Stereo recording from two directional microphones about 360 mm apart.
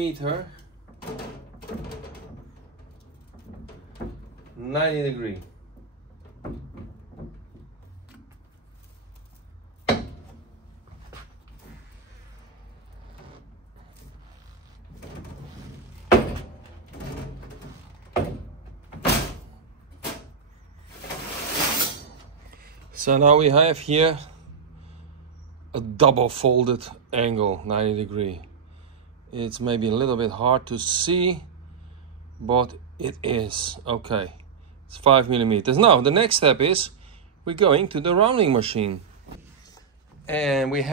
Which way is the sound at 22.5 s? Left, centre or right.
Right.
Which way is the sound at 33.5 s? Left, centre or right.
Centre.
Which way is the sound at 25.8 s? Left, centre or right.
Centre.